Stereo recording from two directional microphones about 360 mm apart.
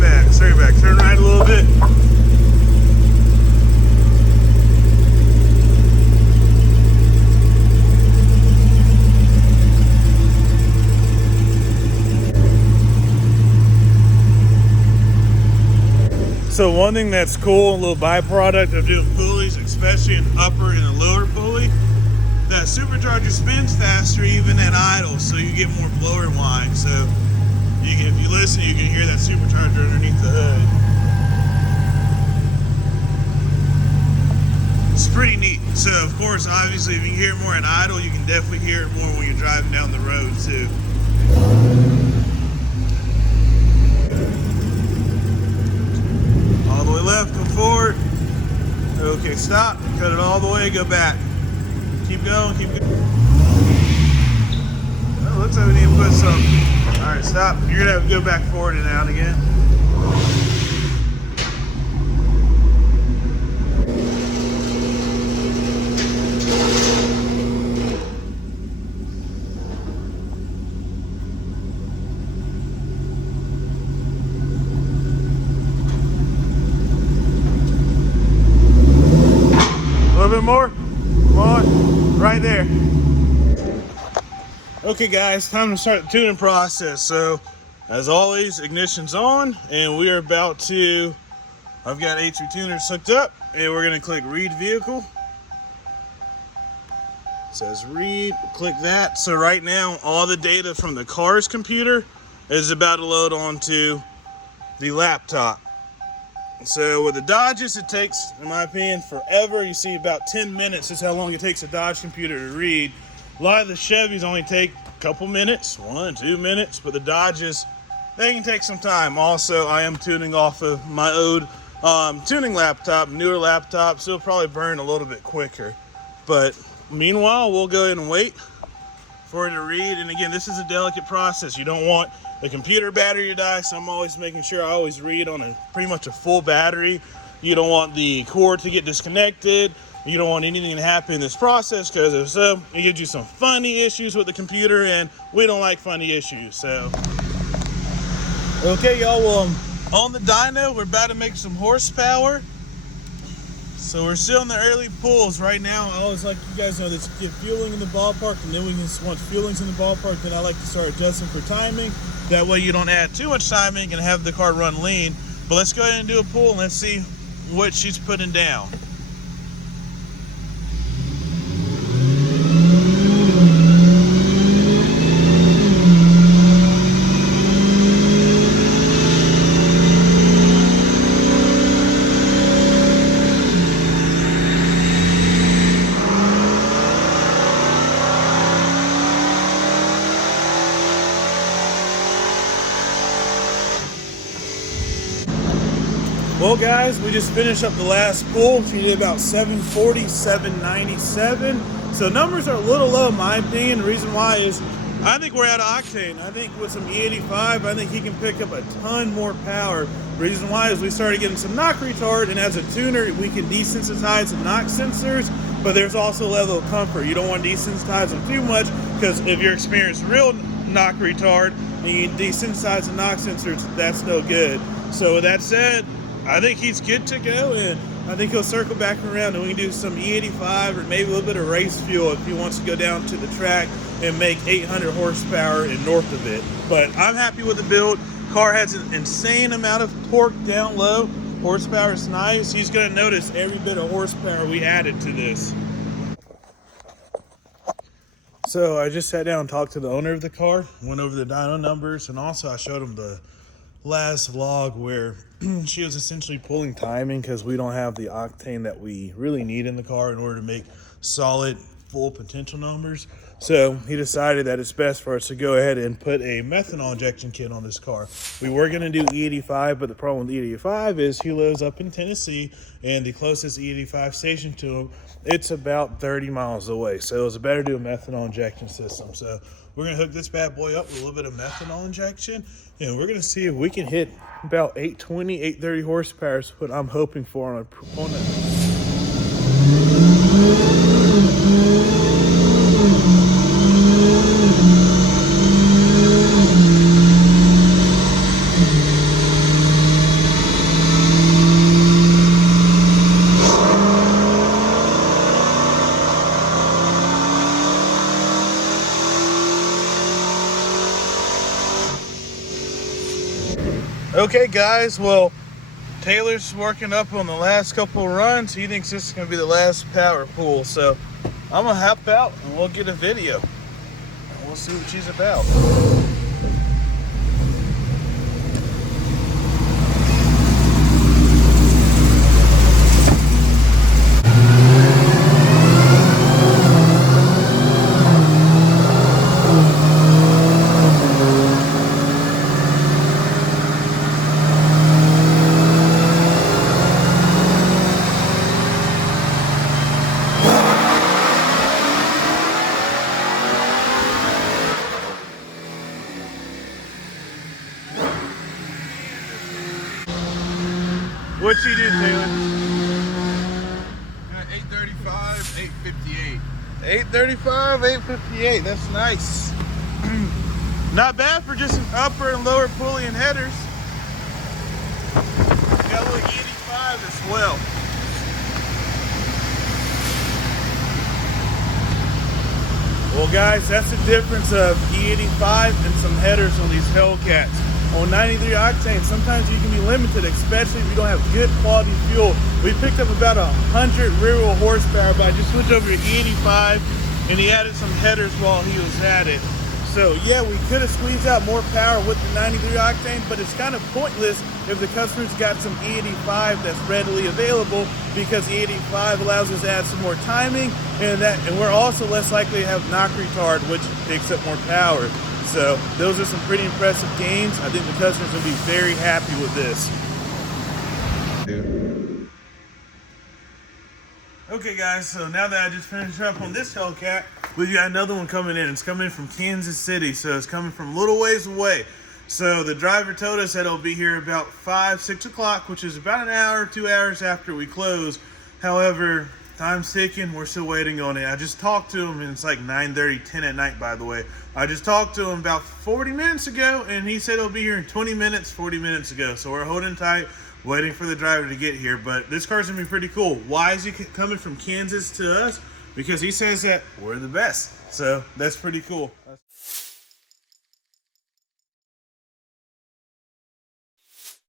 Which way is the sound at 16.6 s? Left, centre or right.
Centre.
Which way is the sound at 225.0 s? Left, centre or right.
Centre.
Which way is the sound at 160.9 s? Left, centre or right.
Centre.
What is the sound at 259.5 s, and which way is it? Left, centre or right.
A man's voice, left.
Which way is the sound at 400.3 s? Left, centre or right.
Centre.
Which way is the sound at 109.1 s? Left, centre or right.
Centre.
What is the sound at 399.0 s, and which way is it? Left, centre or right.
Speech, left.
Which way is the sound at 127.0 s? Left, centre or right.
Centre.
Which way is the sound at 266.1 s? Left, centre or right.
Left.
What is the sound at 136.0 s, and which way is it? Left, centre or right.
Speech, centre.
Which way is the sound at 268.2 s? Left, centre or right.
Centre.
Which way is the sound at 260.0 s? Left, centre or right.
Left.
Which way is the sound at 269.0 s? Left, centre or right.
Centre.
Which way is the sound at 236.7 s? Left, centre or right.
Centre.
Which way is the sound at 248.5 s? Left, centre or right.
Centre.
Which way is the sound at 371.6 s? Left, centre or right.
Centre.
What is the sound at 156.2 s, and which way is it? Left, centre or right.
A man's voice, centre.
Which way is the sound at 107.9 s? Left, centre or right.
Centre.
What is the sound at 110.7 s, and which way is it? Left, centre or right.
A man's voice, centre.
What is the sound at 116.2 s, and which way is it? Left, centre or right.
Speech, centre.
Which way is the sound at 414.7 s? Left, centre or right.
Centre.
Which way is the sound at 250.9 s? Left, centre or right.
Left.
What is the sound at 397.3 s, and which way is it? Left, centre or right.
Speech, centre.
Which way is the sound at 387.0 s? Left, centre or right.
Left.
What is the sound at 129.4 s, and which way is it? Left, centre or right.
Speech, centre.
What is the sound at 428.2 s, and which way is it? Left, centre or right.
A man's voice, centre.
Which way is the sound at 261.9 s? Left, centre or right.
Centre.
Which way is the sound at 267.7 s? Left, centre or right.
Left.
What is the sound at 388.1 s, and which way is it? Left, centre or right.
Speech, centre.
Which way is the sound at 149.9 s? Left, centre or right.
Centre.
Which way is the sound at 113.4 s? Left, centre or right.
Left.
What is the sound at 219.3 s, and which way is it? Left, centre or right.
Speech, left.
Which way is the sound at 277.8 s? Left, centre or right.
Left.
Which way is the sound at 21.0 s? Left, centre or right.
Centre.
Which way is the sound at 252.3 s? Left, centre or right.
Centre.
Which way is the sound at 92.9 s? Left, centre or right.
Centre.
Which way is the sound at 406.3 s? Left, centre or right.
Centre.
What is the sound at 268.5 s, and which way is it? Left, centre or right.
A man's voice, left.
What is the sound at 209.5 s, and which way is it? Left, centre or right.
Speech, centre.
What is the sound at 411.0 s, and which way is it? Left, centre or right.
Speech, centre.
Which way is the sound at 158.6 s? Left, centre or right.
Left.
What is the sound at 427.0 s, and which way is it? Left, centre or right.
Speech, centre.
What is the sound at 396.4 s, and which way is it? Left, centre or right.
Speech, left.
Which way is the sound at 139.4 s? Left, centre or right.
Centre.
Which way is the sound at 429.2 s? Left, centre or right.
Centre.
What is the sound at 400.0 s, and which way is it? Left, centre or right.
Speech, left.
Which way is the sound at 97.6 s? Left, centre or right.
Centre.